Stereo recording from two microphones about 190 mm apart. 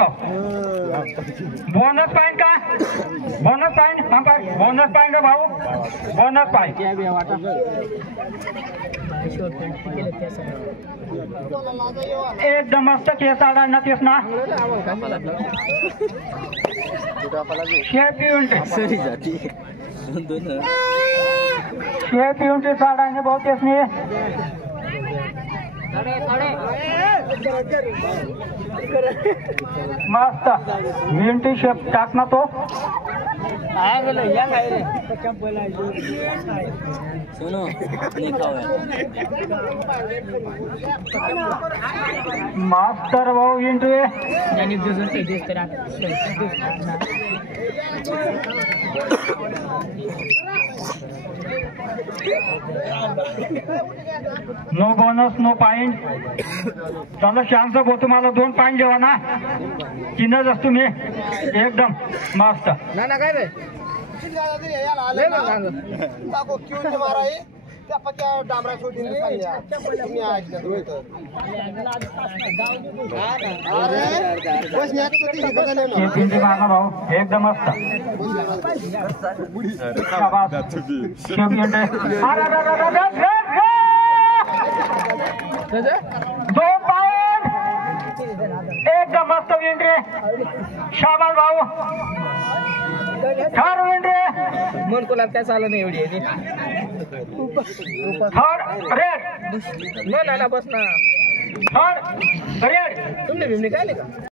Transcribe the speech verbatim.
bonus point का bonus point हम पर bonus point है भाऊ बोनस पॉइंट एकदम मस्त केस आला ना तेच ना पिऊनचे साडा ने बहुत तेच नाही मस्त विंटी शेप टाक ना तो सुनो मास्टर भाऊ विंटू नो बोनस नो पॉइंट चलो श्याम साहेब तुम्हाला दोन पॉइंट देवा ना तीनच असतो मी एकदम मस्त ना ना काय रे डामरा छोटी एकदम मस्त दोन पॉइंट एकदम मस्त विंड्रे शाबास भाऊ थर्ड विंड्रे मन कोला काय चाललं नाही एवढी थर्ड रेड ना ना बस ना थर्ड रेड तुमने भी निकाले का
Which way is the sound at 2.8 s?
15° right (ahead or behind).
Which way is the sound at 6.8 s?
45° right (ahead or behind).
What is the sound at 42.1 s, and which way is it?
Speech, 15° left (ahead or behind).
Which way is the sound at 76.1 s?
20° left (ahead or behind).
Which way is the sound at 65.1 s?
50° right (ahead or behind).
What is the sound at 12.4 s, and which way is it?
A man's voice, 40° left (ahead or behind).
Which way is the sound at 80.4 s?
Centre (ahead or behind).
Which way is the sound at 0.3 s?
40° right (ahead or behind).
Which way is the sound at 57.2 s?
45° left (ahead or behind).